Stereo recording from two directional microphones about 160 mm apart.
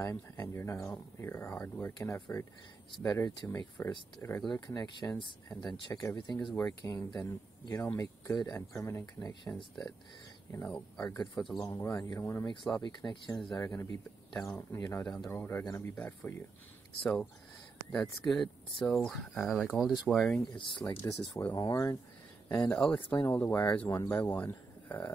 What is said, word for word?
time and your know your hard work and effort, it's better to make first regular connections and then check everything is working, then you know make good and permanent connections that you know are good for the long run. You don't want to make sloppy connections that are going to be down you know down the road are going to be bad for you. So that's good. So uh, like all this wiring, it's like this is for the horn, and I'll explain all the wires one by one. uh,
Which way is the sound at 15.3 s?
15° left (ahead or behind).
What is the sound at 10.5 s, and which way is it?
Speech, 10° left (ahead or behind).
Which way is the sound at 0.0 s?
20° left (ahead or behind).